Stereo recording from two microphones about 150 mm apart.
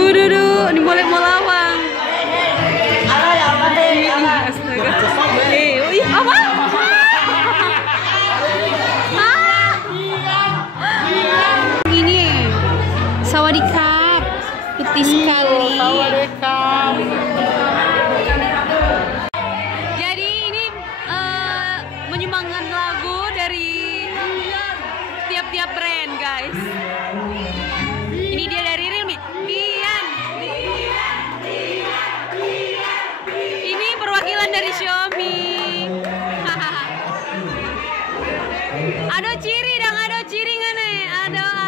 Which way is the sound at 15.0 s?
50° right (ahead or behind).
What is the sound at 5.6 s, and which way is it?
Music, 5° left (ahead or behind).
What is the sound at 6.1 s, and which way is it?
Music, 10° right (ahead or behind).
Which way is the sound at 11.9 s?
30° right (ahead or behind).